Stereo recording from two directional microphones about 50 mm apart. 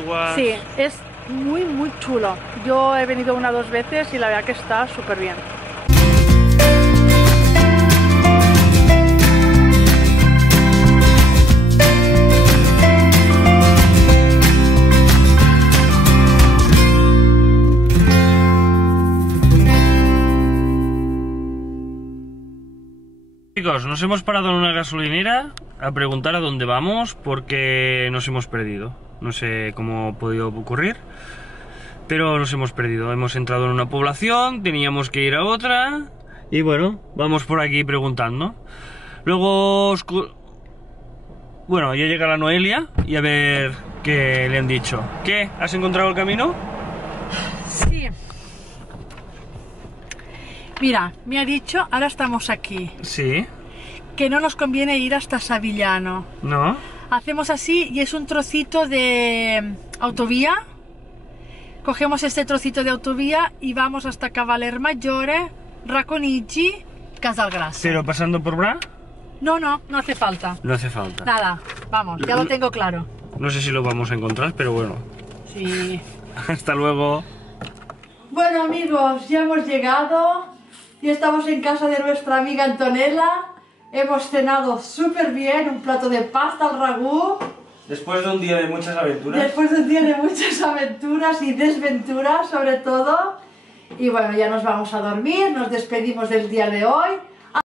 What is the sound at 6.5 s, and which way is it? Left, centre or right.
Music, centre.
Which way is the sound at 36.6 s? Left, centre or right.
Centre.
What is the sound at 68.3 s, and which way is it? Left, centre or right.
Speech, centre.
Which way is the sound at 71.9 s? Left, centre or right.
Right.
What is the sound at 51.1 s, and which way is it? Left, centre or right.
Speech, centre.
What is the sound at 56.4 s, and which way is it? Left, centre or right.
Speech, centre.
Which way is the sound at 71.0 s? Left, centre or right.
Right.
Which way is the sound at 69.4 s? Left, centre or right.
Right.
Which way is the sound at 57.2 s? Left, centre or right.
Centre.